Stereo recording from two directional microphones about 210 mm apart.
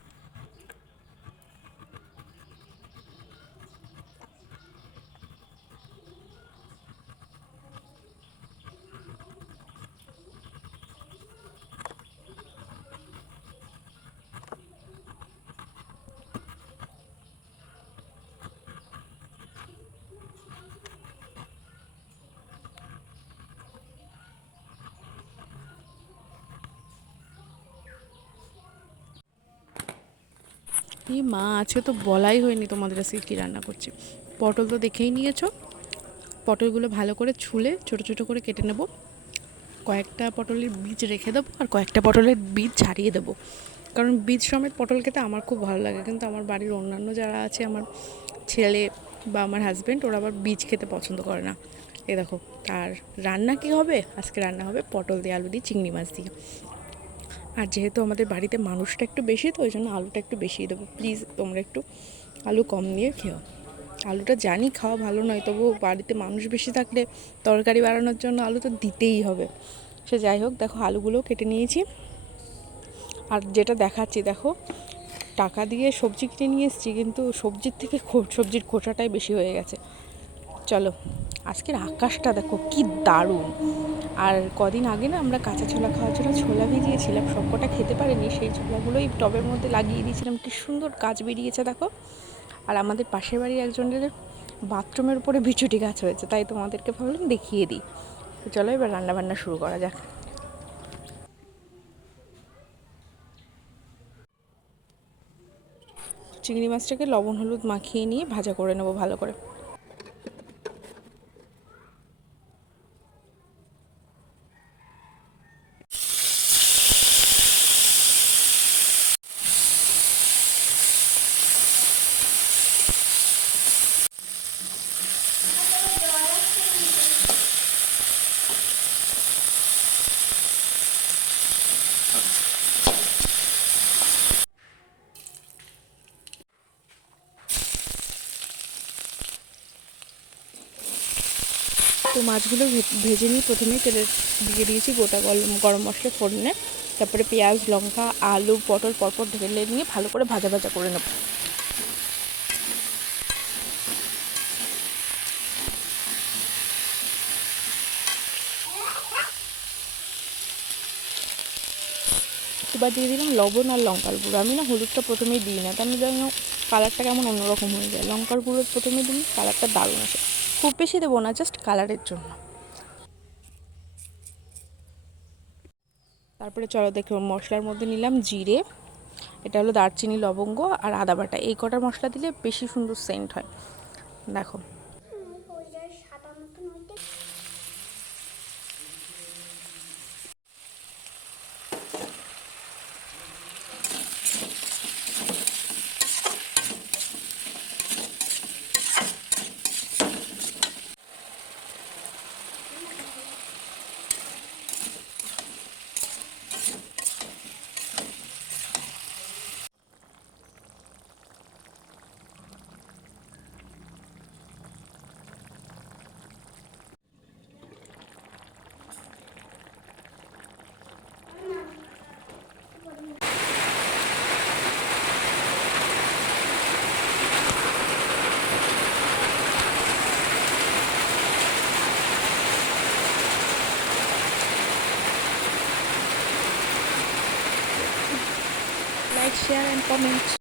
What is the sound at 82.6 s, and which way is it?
Speech, 20° right (ahead or behind).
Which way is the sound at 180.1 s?
5° left (ahead or behind).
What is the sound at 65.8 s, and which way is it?
Speech, 45° right (ahead or behind).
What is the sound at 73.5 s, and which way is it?
Speech, 25° right (ahead or behind).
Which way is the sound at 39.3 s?
35° right (ahead or behind).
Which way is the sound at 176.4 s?
35° right (ahead or behind).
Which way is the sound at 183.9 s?
Centre (ahead or behind).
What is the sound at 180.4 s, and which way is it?
Speech, 15° right (ahead or behind).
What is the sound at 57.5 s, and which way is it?
Speech, 45° right (ahead or behind).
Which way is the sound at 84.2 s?
Centre (ahead or behind).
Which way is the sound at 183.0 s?
Centre (ahead or behind).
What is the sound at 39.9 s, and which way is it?
Speech, 40° right (ahead or behind).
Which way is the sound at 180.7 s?
5° left (ahead or behind).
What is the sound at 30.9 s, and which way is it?
Speech, 40° right (ahead or behind).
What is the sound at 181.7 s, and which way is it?
A woman's voice, 20° right (ahead or behind).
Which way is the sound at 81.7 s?
Centre (ahead or behind).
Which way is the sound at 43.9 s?
45° right (ahead or behind).